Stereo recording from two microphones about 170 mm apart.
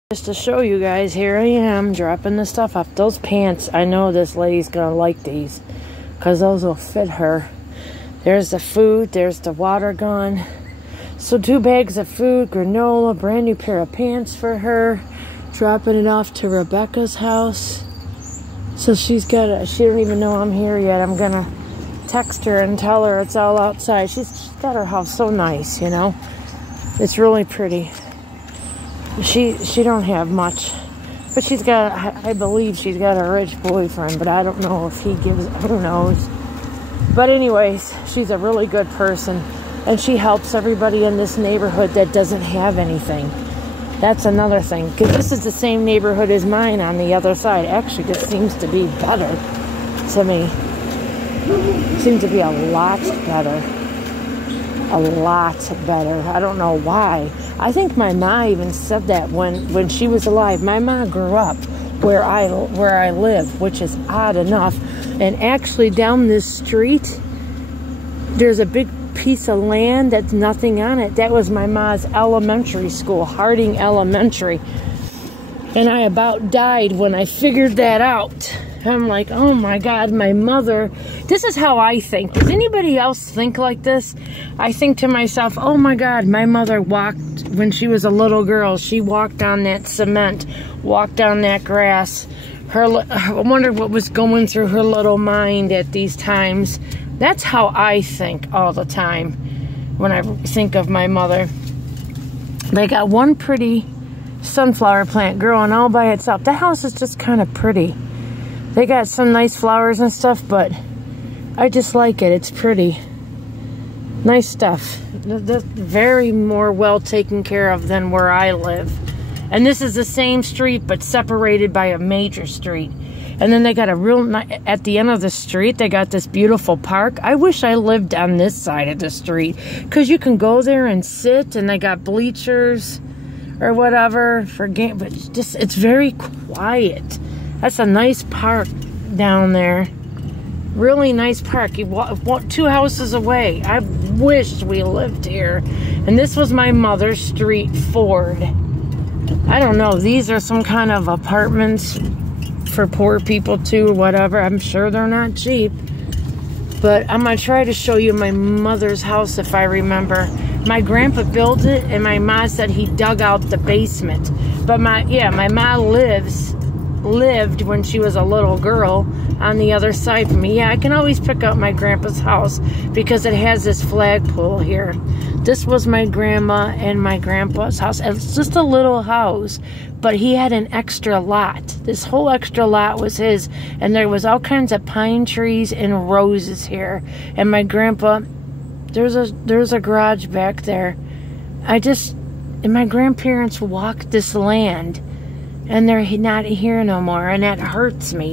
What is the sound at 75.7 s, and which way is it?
Speech, 40° right (ahead or behind).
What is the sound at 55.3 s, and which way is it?
Speech, 30° right (ahead or behind).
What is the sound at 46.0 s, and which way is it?
Speech, 20° right (ahead or behind).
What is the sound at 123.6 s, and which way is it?
Speech, 5° left (ahead or behind).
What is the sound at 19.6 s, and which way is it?
Speech, 20° right (ahead or behind).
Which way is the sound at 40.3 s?
20° right (ahead or behind).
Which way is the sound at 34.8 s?
15° right (ahead or behind).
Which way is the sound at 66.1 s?
15° right (ahead or behind).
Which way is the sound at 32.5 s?
20° right (ahead or behind).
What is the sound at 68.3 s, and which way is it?
Speech, 15° right (ahead or behind).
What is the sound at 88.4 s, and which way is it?
Speech, 10° right (ahead or behind).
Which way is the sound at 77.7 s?
Centre (ahead or behind).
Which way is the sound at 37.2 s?
25° right (ahead or behind).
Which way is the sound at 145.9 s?
50° right (ahead or behind).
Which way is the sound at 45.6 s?
5° right (ahead or behind).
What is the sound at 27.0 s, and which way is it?
Speech, 15° right (ahead or behind).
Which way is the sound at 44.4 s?
45° right (ahead or behind).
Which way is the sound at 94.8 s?
20° right (ahead or behind).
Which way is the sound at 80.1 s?
15° right (ahead or behind).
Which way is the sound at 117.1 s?
5° right (ahead or behind).